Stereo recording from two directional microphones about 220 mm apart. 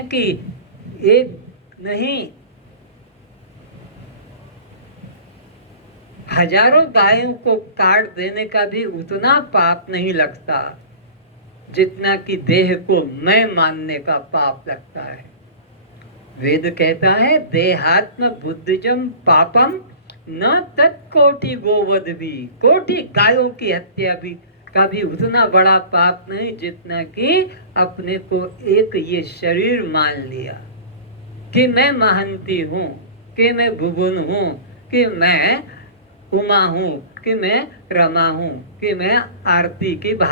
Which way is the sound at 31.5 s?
50° left (ahead or behind).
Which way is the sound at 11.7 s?
50° left (ahead or behind).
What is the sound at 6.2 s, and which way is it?
A woman's voice, 50° left (ahead or behind).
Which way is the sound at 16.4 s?
50° left (ahead or behind).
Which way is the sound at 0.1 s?
45° left (ahead or behind).